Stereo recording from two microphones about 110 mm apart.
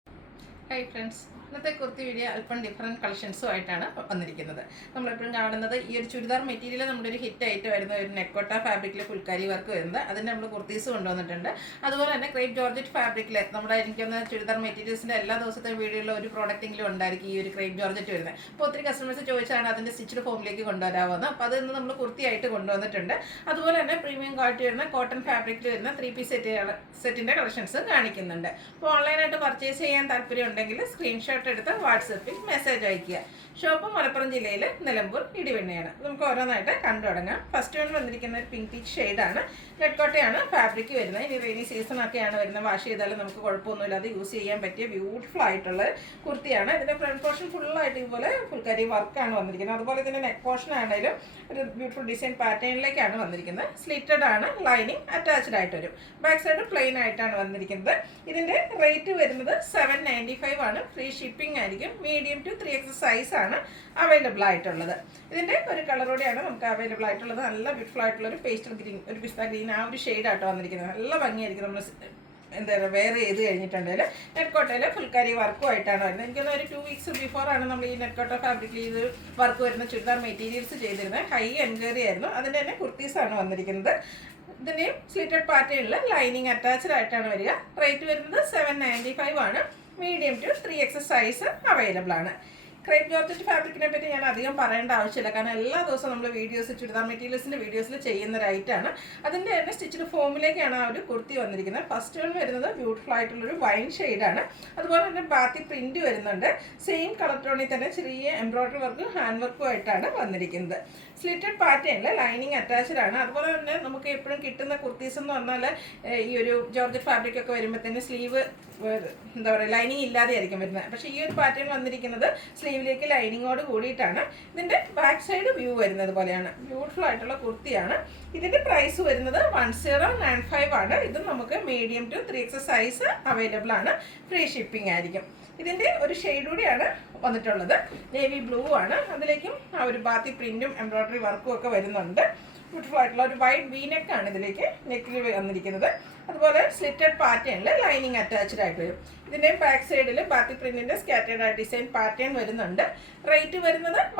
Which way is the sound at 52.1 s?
45° right (ahead or behind).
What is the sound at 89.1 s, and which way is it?
A woman's voice, 45° right (ahead or behind).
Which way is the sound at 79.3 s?
45° right (ahead or behind).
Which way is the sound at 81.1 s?
45° right (ahead or behind).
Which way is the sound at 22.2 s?
40° right (ahead or behind).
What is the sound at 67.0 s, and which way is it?
A woman's voice, 45° right (ahead or behind).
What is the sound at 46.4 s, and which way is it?
A woman's voice, 45° right (ahead or behind).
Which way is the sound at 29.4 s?
40° right (ahead or behind).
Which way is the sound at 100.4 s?
50° right (ahead or behind).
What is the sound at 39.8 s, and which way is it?
A woman's voice, 45° right (ahead or behind).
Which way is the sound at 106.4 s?
40° right (ahead or behind).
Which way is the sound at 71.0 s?
45° right (ahead or behind).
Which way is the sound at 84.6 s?
45° right (ahead or behind).